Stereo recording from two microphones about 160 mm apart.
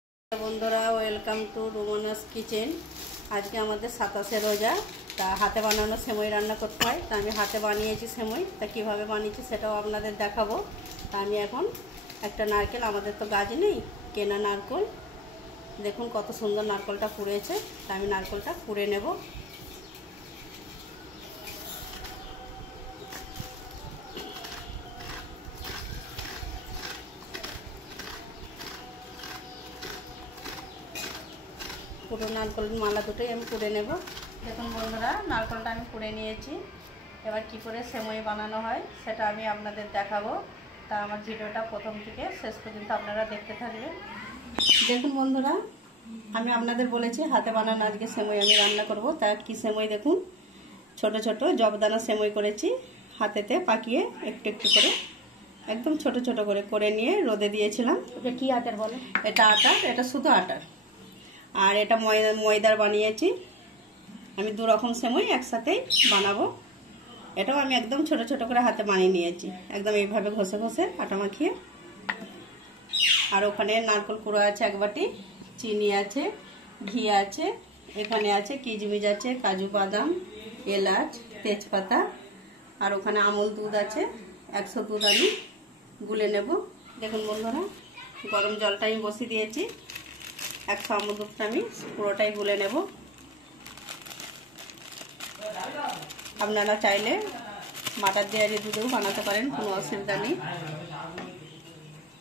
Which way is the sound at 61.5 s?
45° right (ahead or behind).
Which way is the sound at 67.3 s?
45° right (ahead or behind).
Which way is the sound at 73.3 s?
45° right (ahead or behind).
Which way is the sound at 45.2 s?
55° right (ahead or behind).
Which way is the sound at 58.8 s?
55° right (ahead or behind).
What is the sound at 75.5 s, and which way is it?
A woman's voice, 30° right (ahead or behind).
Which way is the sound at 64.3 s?
40° right (ahead or behind).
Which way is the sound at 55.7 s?
45° right (ahead or behind).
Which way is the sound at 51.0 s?
50° right (ahead or behind).